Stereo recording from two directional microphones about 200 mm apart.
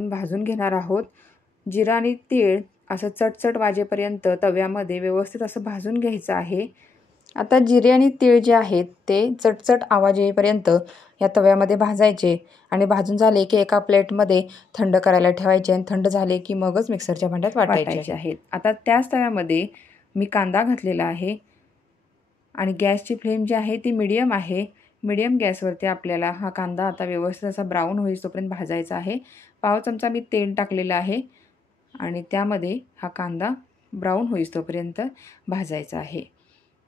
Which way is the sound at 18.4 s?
10° left (ahead or behind).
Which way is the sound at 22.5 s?
10° left (ahead or behind).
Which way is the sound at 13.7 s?
5° left (ahead or behind).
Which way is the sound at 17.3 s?
10° left (ahead or behind).